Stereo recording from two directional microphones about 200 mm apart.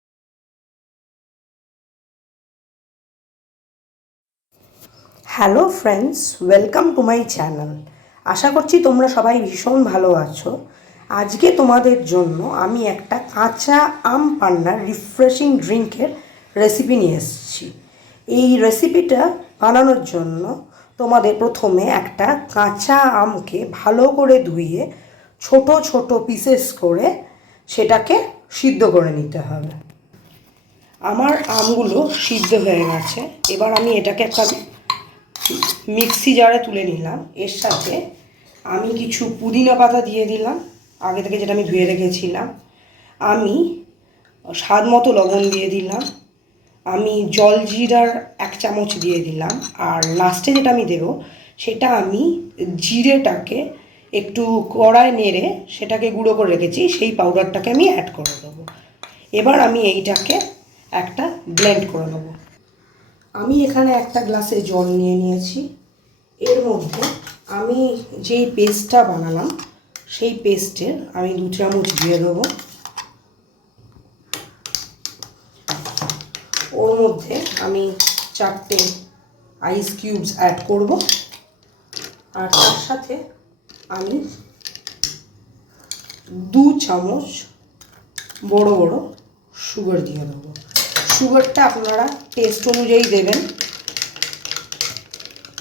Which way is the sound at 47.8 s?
35° right (ahead or behind).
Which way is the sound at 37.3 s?
50° right (ahead or behind).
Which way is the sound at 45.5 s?
40° right (ahead or behind).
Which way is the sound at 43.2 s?
45° right (ahead or behind).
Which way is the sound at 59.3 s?
35° right (ahead or behind).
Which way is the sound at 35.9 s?
35° right (ahead or behind).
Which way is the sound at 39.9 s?
40° right (ahead or behind).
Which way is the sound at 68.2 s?
45° right (ahead or behind).